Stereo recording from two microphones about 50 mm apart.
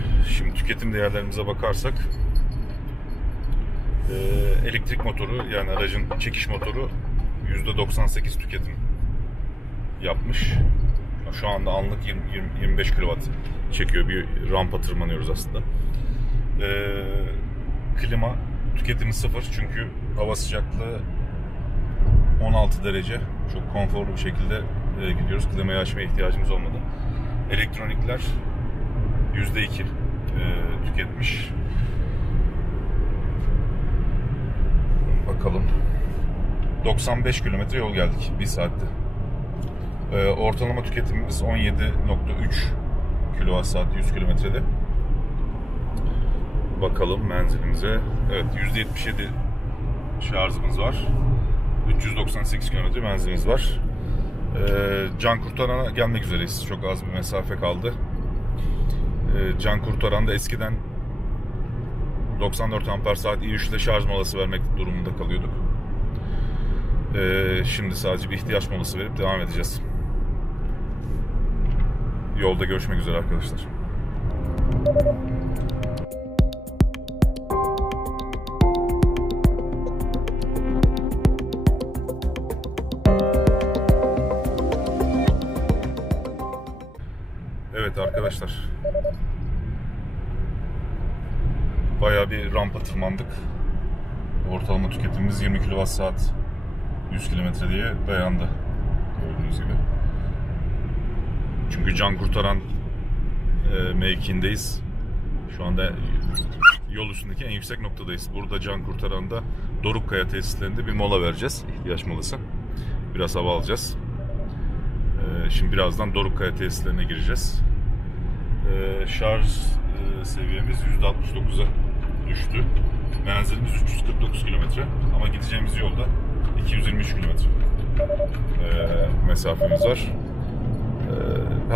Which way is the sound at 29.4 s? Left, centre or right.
Centre.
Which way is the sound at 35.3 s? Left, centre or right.
Centre.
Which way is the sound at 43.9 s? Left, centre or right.
Centre.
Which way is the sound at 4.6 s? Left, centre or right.
Right.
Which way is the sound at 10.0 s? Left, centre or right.
Right.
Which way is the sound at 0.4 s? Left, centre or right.
Right.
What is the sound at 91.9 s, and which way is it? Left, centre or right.
Speech, centre.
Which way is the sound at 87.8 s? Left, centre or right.
Centre.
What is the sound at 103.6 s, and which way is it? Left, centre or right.
Speech, right.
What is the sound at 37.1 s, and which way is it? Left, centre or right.
Speech, centre.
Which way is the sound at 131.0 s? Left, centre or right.
Right.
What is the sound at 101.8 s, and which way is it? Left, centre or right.
Speech, right.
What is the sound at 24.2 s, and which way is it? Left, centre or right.
Speech, centre.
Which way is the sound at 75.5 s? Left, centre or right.
Centre.